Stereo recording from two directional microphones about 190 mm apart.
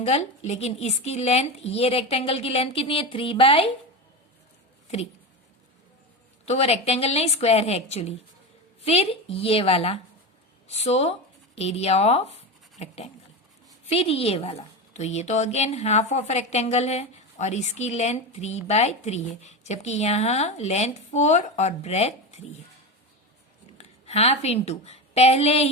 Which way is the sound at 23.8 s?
35° left (ahead or behind).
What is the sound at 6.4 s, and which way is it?
A woman's voice, 35° left (ahead or behind).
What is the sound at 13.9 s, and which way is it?
A woman's voice, 30° left (ahead or behind).